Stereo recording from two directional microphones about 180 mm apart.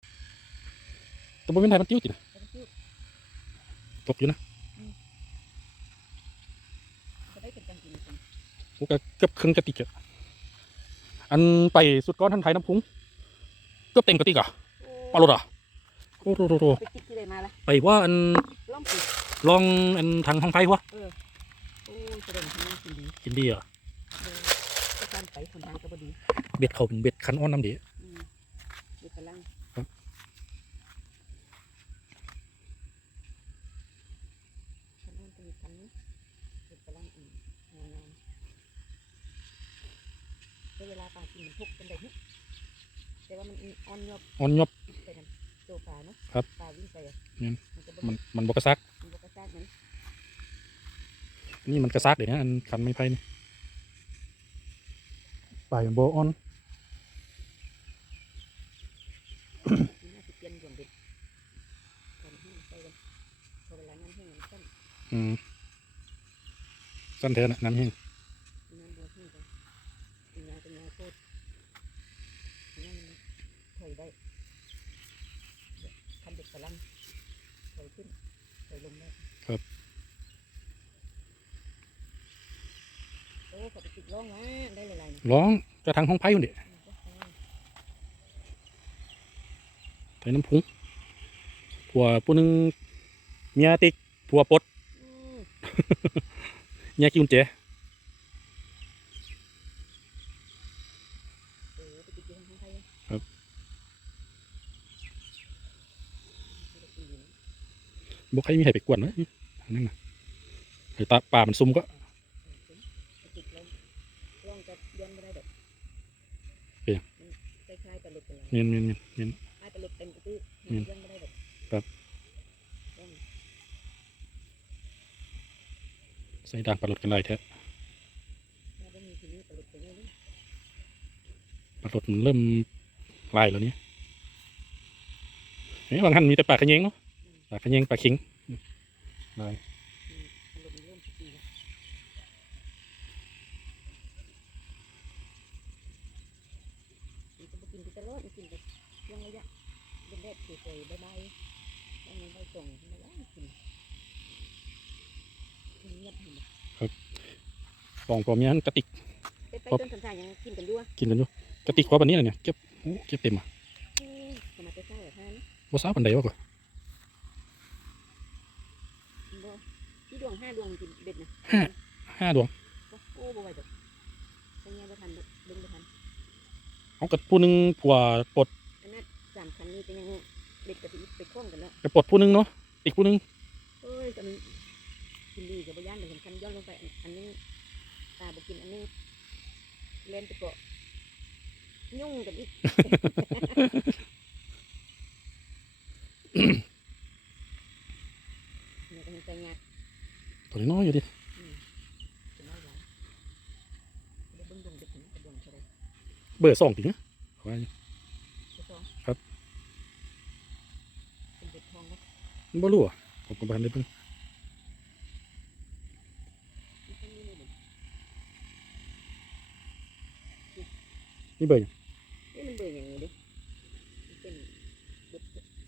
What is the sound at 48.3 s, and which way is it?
Speech, 25° left (ahead or behind).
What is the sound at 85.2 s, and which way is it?
A man's voice, 15° left (ahead or behind).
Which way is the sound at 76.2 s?
20° right (ahead or behind).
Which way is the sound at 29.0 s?
30° right (ahead or behind).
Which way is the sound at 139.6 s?
70° left (ahead or behind).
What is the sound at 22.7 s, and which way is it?
Crumpling, centre (ahead or behind).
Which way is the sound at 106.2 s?
35° left (ahead or behind).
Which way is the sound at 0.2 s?
60° left (ahead or behind).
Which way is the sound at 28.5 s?
10° right (ahead or behind).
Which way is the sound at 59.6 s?
15° right (ahead or behind).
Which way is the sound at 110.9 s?
Centre (ahead or behind).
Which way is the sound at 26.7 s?
15° left (ahead or behind).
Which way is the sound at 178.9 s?
35° right (ahead or behind).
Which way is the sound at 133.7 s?
35° left (ahead or behind).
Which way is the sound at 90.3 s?
Centre (ahead or behind).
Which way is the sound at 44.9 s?
25° left (ahead or behind).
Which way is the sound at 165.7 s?
5° left (ahead or behind).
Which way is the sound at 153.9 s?
45° left (ahead or behind).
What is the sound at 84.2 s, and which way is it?
Speech, 40° right (ahead or behind).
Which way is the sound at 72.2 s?
60° left (ahead or behind).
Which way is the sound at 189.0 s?
60° left (ahead or behind).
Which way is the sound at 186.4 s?
40° right (ahead or behind).